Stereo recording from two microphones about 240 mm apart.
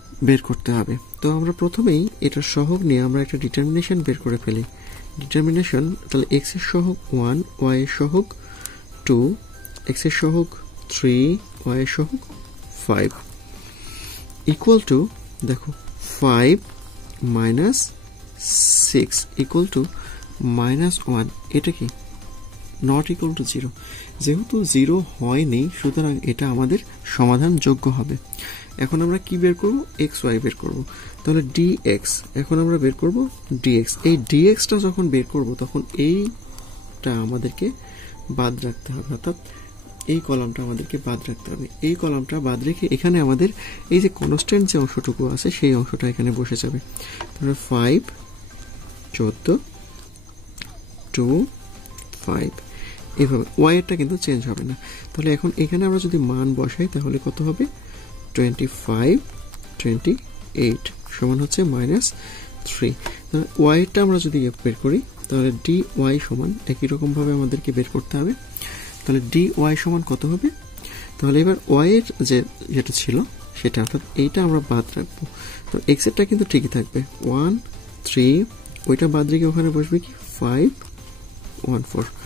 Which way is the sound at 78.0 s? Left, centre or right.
Left.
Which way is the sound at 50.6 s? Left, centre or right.
Left.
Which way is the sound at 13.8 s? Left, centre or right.
Left.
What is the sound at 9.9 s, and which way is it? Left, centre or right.
Speech, left.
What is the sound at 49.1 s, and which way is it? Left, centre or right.
Speech, left.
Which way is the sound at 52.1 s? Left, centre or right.
Left.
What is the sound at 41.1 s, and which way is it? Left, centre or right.
Speech, left.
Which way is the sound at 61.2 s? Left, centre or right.
Left.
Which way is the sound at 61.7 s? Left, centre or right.
Left.